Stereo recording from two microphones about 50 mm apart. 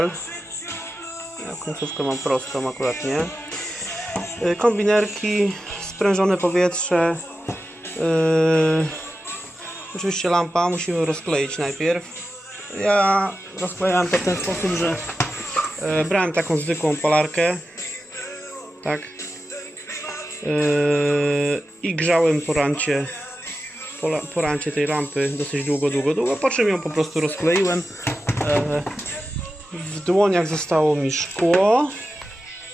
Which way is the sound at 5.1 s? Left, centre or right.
Centre.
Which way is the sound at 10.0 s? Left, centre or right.
Centre.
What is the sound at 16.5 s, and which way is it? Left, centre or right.
Music, centre.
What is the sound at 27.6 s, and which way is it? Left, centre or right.
Speech, left.